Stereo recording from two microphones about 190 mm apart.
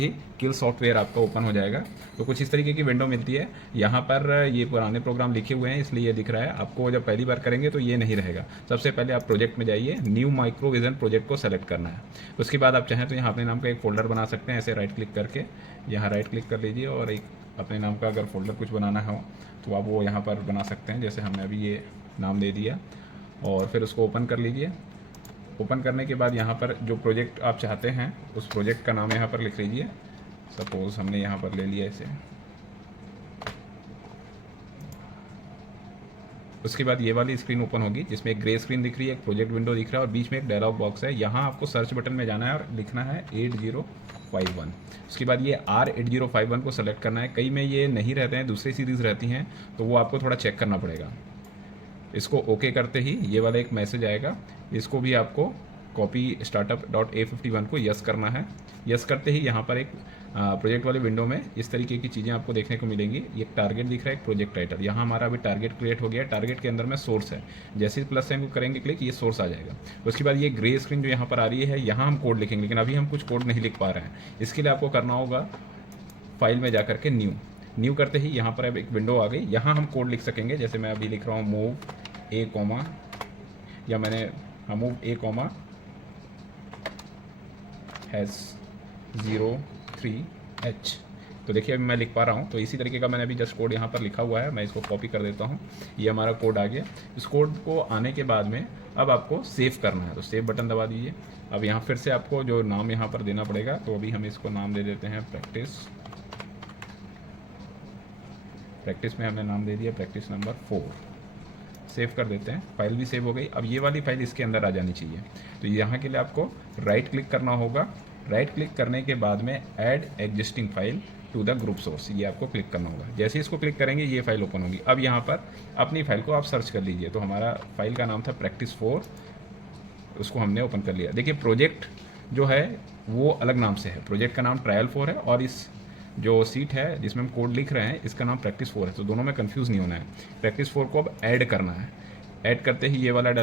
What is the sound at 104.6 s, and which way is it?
Speech, 70° right (ahead or behind).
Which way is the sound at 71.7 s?
65° right (ahead or behind).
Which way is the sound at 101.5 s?
75° right (ahead or behind).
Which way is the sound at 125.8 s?
75° right (ahead or behind).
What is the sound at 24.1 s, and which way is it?
Speech, 65° right (ahead or behind).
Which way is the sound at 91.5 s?
75° right (ahead or behind).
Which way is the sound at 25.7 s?
65° right (ahead or behind).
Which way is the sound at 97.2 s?
55° right (ahead or behind).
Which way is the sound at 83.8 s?
75° right (ahead or behind).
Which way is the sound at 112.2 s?
60° right (ahead or behind).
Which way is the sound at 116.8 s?
55° right (ahead or behind).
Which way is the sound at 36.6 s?
60° right (ahead or behind).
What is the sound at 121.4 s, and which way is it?
A man's voice, 55° right (ahead or behind).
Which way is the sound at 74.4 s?
55° right (ahead or behind).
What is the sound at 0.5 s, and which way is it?
Speech, 55° right (ahead or behind).